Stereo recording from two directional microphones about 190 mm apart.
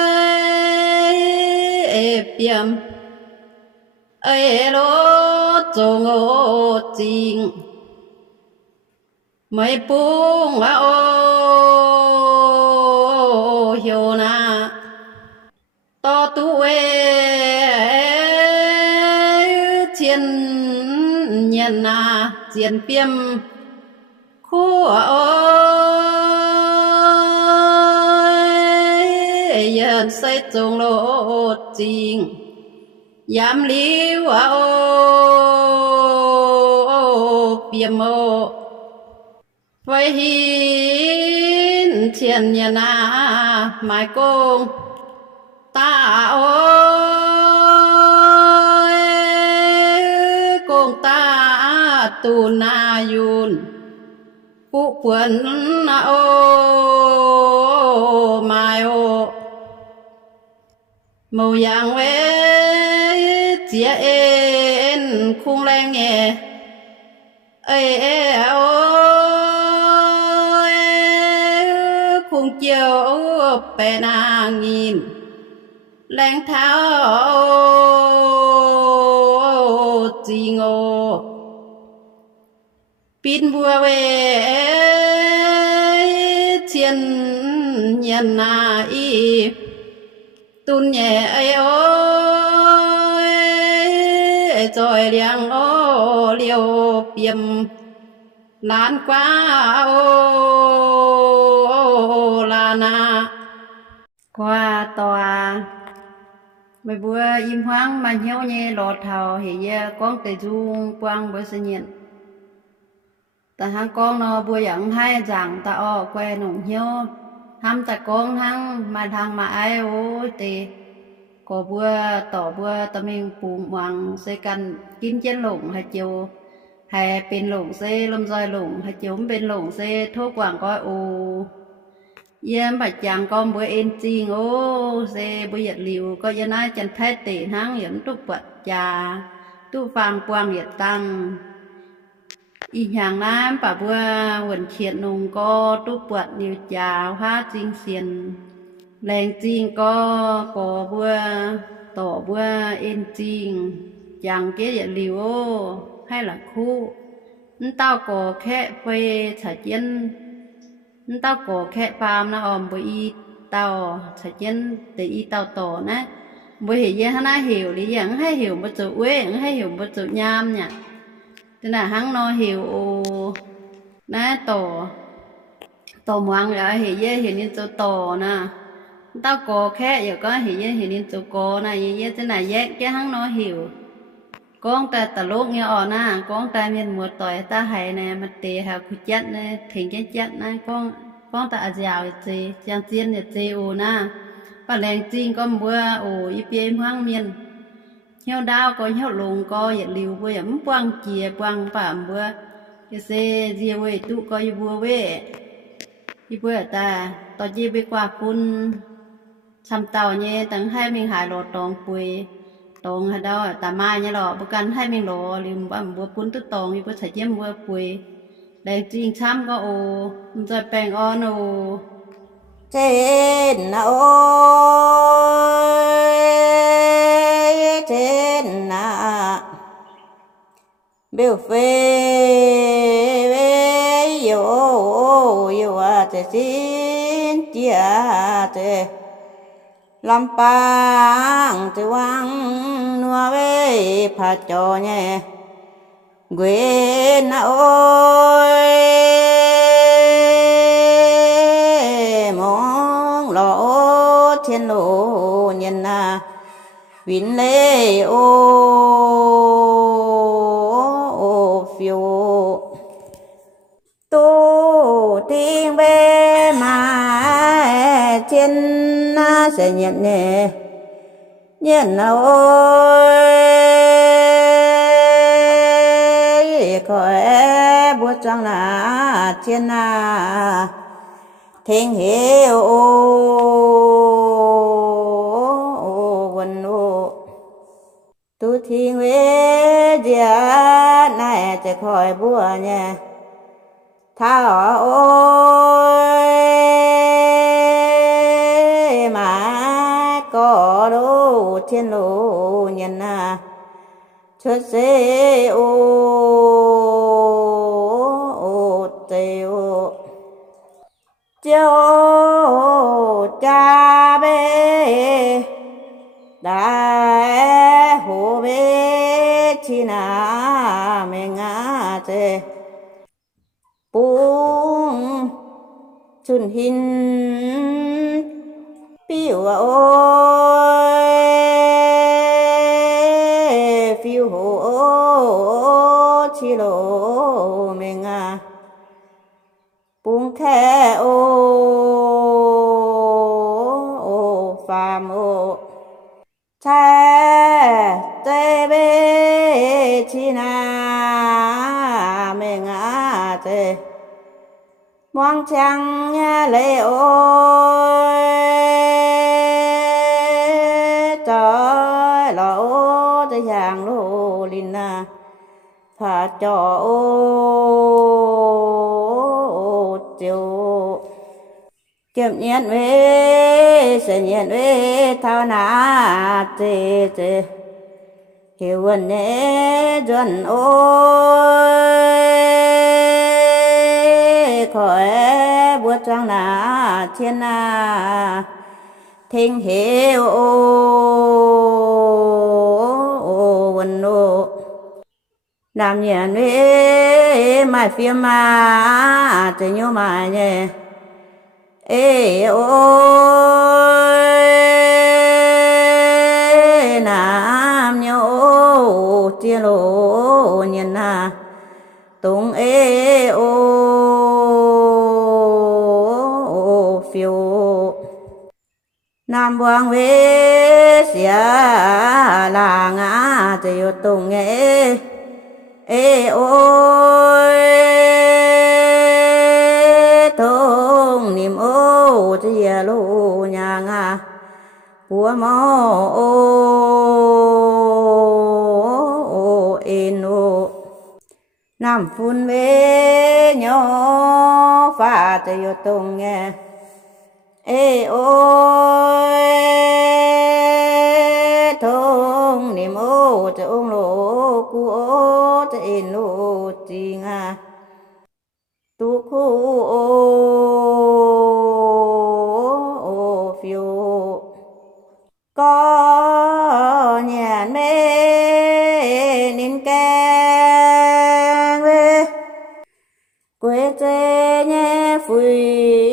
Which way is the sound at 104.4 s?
10° right (ahead or behind).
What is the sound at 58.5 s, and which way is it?
Mantra, 30° right (ahead or behind).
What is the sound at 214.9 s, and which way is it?
A woman's voice, 15° right (ahead or behind).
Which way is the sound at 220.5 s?
15° right (ahead or behind).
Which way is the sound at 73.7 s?
35° right (ahead or behind).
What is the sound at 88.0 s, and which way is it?
Mantra, 35° right (ahead or behind).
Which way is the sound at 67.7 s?
35° right (ahead or behind).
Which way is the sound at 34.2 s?
30° right (ahead or behind).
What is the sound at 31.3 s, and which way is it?
Mantra, 30° right (ahead or behind).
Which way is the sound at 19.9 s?
30° right (ahead or behind).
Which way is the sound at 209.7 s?
15° right (ahead or behind).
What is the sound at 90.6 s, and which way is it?
Mantra, 30° right (ahead or behind).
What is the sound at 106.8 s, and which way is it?
Mantra, 10° right (ahead or behind).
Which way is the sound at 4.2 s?
35° right (ahead or behind).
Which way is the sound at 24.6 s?
30° right (ahead or behind).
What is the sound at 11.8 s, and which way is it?
Howl, 35° right (ahead or behind).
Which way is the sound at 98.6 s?
35° right (ahead or behind).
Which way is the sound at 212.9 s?
15° right (ahead or behind).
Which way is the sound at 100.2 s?
30° right (ahead or behind).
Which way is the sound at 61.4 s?
30° right (ahead or behind).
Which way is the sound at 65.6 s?
30° right (ahead or behind).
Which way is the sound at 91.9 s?
30° right (ahead or behind).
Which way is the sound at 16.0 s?
30° right (ahead or behind).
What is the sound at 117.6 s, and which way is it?
Speech, 25° right (ahead or behind).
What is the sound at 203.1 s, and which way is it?
A woman's voice, 15° right (ahead or behind).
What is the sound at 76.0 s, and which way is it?
Mantra, 35° right (ahead or behind).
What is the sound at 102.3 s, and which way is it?
Mantra, 35° right (ahead or behind).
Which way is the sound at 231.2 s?
Centre (ahead or behind).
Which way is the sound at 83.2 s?
30° right (ahead or behind).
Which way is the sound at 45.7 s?
30° right (ahead or behind).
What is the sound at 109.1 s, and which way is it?
Speech, 20° right (ahead or behind).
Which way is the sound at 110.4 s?
15° right (ahead or behind).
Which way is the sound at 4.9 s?
30° right (ahead or behind).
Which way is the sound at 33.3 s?
30° right (ahead or behind).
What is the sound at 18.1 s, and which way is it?
Singing, 30° right (ahead or behind).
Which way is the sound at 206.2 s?
15° right (ahead or behind).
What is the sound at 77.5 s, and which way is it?
Howl, 35° right (ahead or behind).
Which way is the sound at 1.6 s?
30° right (ahead or behind).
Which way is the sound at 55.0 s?
30° right (ahead or behind).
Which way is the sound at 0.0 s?
35° right (ahead or behind).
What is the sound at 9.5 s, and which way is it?
Mantra, 30° right (ahead or behind).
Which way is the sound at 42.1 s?
25° right (ahead or behind).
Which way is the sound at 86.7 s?
35° right (ahead or behind).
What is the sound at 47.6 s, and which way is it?
Shofar, 30° right (ahead or behind).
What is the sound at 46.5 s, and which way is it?
Singing, 30° right (ahead or behind).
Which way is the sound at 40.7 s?
25° right (ahead or behind).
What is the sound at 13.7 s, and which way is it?
Mantra, 35° right (ahead or behind).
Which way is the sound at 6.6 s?
35° right (ahead or behind).